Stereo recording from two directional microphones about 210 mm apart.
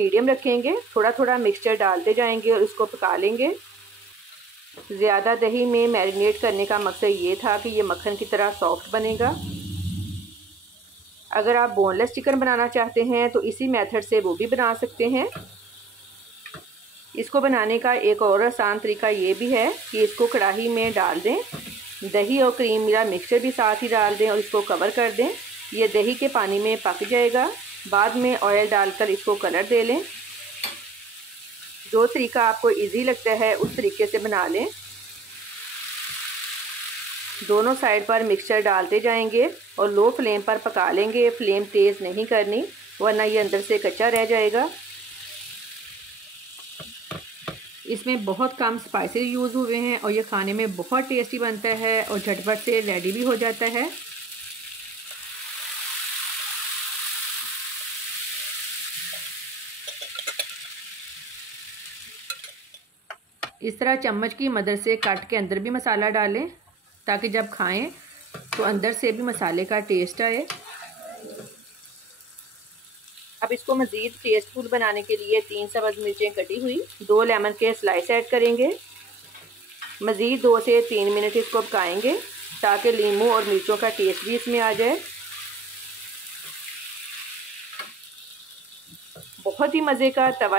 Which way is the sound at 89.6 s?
10° right (ahead or behind).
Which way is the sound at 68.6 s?
15° right (ahead or behind).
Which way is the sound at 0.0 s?
10° right (ahead or behind).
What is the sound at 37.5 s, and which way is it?
Stir, 15° right (ahead or behind).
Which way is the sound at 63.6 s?
15° right (ahead or behind).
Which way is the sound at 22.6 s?
10° right (ahead or behind).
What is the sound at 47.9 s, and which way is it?
Frying, 15° right (ahead or behind).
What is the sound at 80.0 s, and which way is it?
Speech, 10° right (ahead or behind).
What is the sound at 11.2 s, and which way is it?
Sizzle, 15° right (ahead or behind).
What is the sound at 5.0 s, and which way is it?
Sizzle, 15° right (ahead or behind).